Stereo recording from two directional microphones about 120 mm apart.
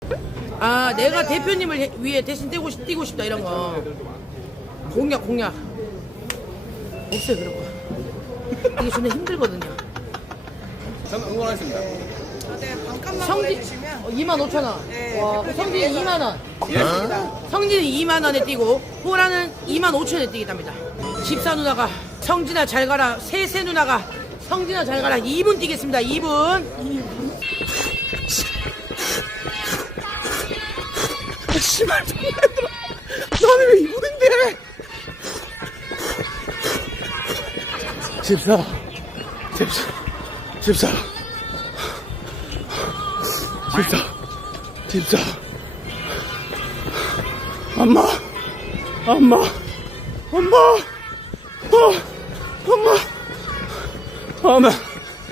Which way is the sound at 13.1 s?
Centre (ahead or behind).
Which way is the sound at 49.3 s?
15° right (ahead or behind).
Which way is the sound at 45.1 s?
5° right (ahead or behind).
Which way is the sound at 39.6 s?
15° left (ahead or behind).